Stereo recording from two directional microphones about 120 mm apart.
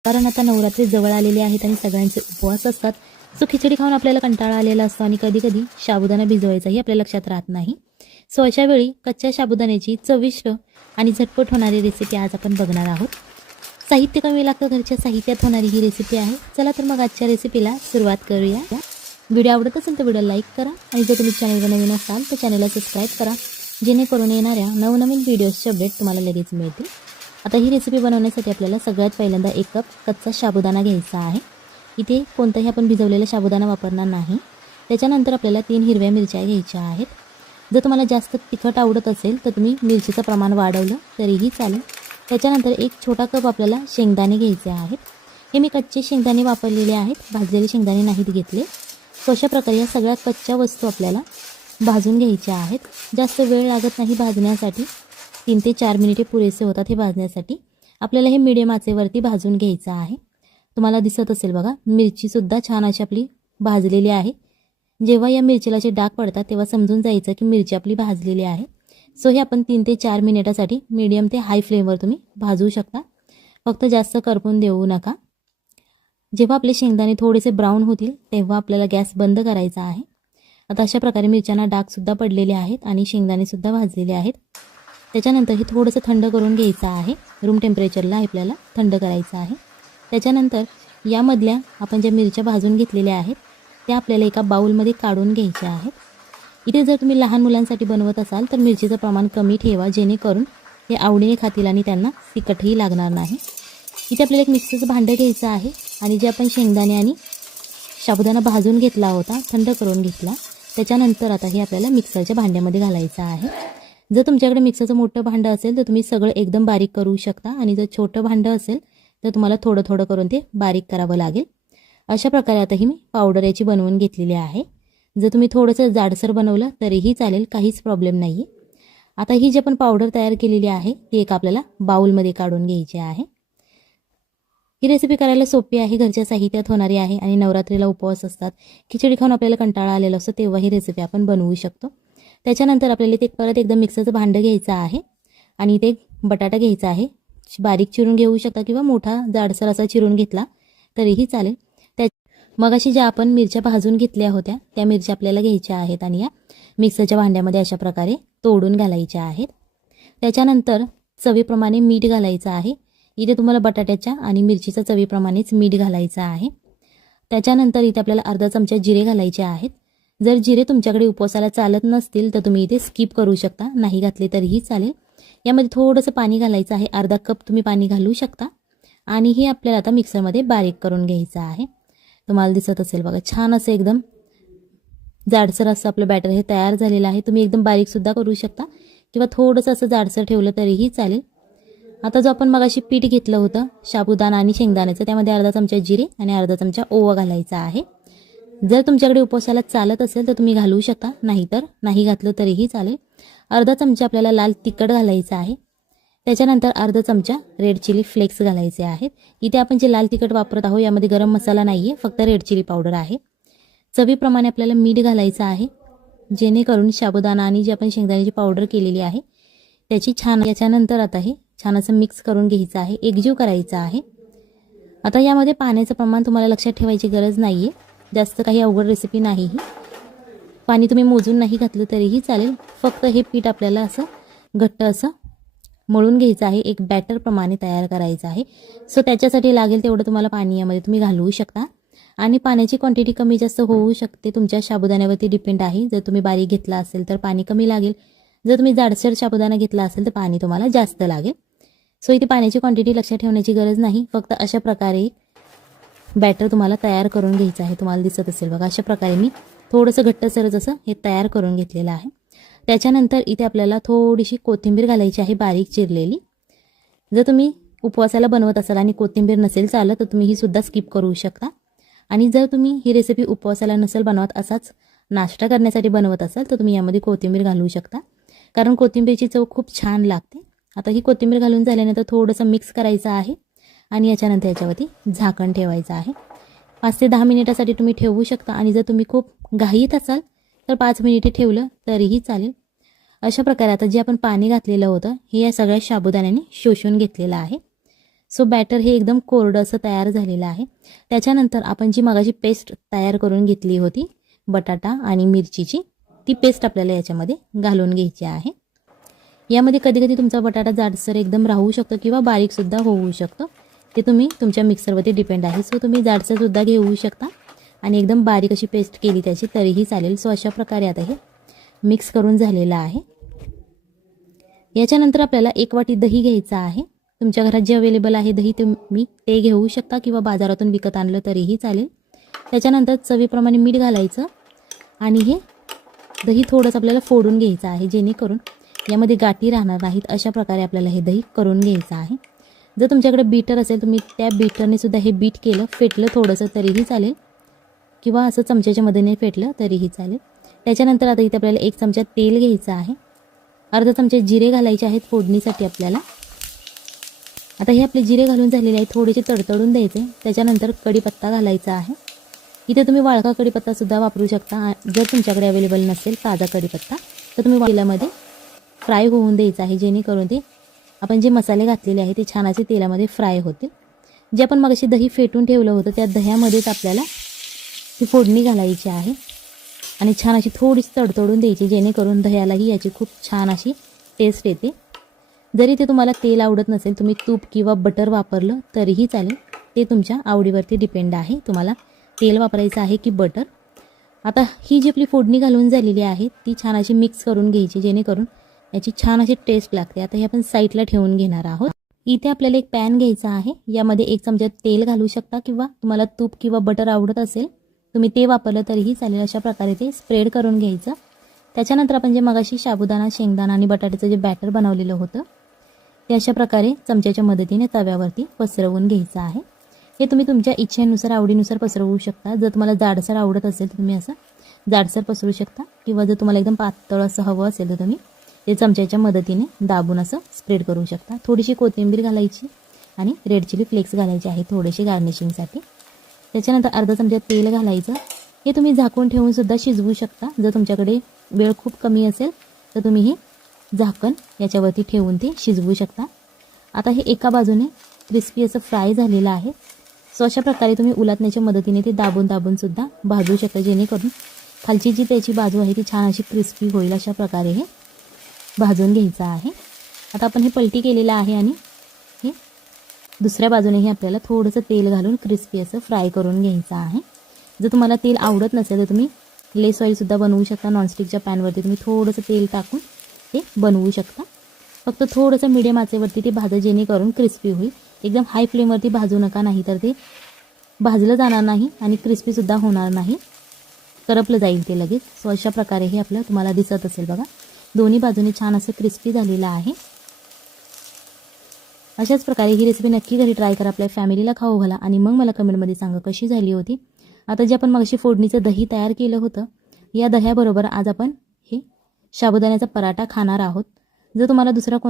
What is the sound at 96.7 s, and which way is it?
Speech, 40° right (ahead or behind).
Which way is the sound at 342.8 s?
45° right (ahead or behind).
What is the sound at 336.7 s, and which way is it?
A woman's voice, 45° right (ahead or behind).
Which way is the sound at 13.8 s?
55° right (ahead or behind).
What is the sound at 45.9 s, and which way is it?
A woman's voice, 35° right (ahead or behind).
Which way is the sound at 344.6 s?
45° right (ahead or behind).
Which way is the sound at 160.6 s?
40° right (ahead or behind).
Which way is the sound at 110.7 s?
35° right (ahead or behind).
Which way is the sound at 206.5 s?
45° right (ahead or behind).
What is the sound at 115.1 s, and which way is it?
A woman's voice, 40° right (ahead or behind).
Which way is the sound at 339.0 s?
50° right (ahead or behind).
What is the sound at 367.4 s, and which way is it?
Speech, 50° right (ahead or behind).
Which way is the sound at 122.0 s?
35° right (ahead or behind).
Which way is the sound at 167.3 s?
40° right (ahead or behind).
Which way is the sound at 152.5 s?
45° right (ahead or behind).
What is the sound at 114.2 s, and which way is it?
Speech, 40° right (ahead or behind).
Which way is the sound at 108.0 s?
40° right (ahead or behind).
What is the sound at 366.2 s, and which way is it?
Speech, 65° right (ahead or behind).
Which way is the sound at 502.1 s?
30° right (ahead or behind).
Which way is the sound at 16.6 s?
60° right (ahead or behind).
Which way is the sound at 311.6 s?
35° right (ahead or behind).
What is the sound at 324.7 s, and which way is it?
A woman's voice, 40° right (ahead or behind).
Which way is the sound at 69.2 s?
40° right (ahead or behind).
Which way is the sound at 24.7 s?
30° right (ahead or behind).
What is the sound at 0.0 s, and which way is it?
Speech, 65° right (ahead or behind).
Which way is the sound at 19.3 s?
45° right (ahead or behind).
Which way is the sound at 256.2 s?
45° right (ahead or behind).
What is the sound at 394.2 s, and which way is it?
A woman's voice, 45° right (ahead or behind).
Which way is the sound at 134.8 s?
40° right (ahead or behind).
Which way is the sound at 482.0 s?
35° right (ahead or behind).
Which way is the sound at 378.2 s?
50° right (ahead or behind).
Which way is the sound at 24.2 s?
45° right (ahead or behind).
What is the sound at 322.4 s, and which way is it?
A woman's voice, 50° right (ahead or behind).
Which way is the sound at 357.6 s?
55° right (ahead or behind).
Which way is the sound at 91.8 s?
40° right (ahead or behind).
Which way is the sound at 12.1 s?
65° right (ahead or behind).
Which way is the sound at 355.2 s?
35° right (ahead or behind).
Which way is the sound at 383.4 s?
45° right (ahead or behind).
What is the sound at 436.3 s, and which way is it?
Speech, 35° right (ahead or behind).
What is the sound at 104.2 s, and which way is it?
Speech, 40° right (ahead or behind).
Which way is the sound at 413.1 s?
30° right (ahead or behind).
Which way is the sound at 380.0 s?
50° right (ahead or behind).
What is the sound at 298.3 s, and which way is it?
A woman's voice, 45° right (ahead or behind).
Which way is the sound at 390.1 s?
45° right (ahead or behind).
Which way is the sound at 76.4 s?
40° right (ahead or behind).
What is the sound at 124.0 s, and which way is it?
A woman's voice, 45° right (ahead or behind).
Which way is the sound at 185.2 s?
50° right (ahead or behind).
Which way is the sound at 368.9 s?
45° right (ahead or behind).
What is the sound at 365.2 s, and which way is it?
Speech, 50° right (ahead or behind).